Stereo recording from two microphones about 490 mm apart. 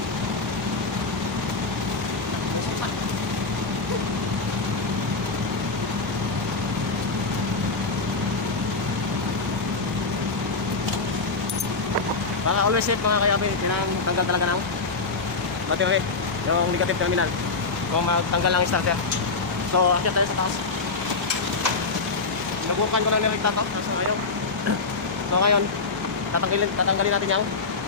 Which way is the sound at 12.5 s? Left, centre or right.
Right.